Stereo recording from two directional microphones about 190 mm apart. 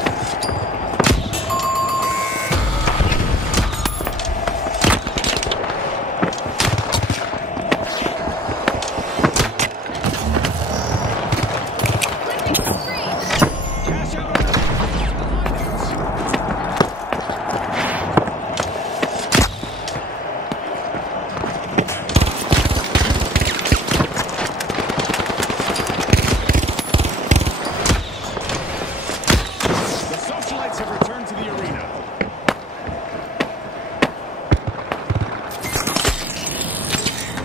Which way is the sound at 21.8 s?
40° right (ahead or behind).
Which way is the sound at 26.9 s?
35° right (ahead or behind).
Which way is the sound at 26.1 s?
50° right (ahead or behind).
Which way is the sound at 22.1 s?
30° right (ahead or behind).